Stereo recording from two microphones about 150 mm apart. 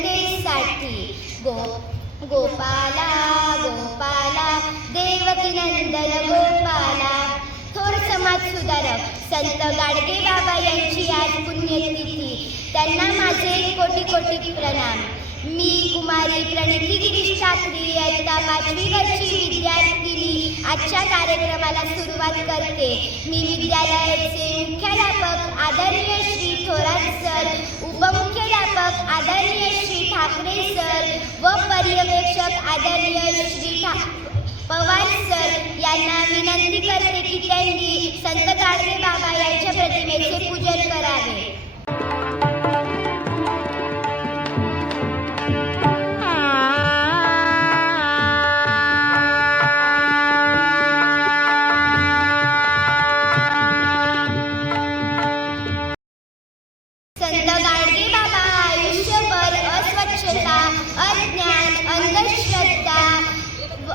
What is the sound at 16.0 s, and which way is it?
Speech, 15° left (ahead or behind).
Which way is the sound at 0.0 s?
15° left (ahead or behind).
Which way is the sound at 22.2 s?
15° left (ahead or behind).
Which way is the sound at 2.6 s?
20° left (ahead or behind).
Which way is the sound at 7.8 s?
15° left (ahead or behind).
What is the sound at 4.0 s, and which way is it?
Music, 15° left (ahead or behind).